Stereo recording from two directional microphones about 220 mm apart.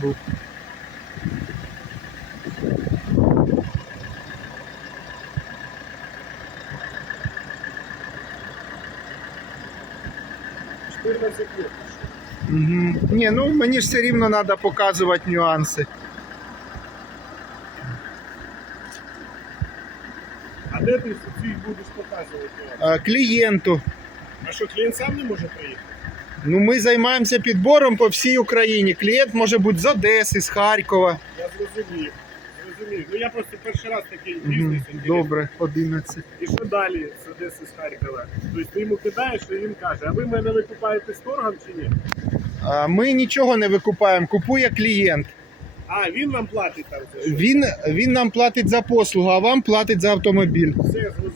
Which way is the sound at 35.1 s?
5° left (ahead or behind).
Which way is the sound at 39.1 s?
5° right (ahead or behind).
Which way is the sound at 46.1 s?
40° right (ahead or behind).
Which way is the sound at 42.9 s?
20° right (ahead or behind).